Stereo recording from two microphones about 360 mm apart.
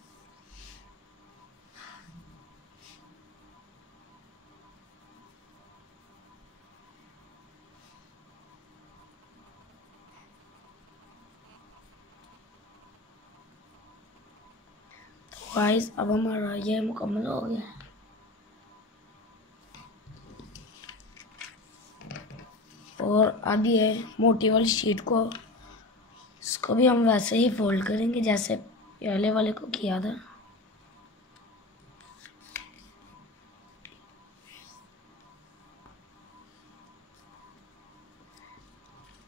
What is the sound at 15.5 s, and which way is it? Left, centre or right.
Speech, centre.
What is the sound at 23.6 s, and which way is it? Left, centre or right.
Speech, left.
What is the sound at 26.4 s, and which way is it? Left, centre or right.
Speech, centre.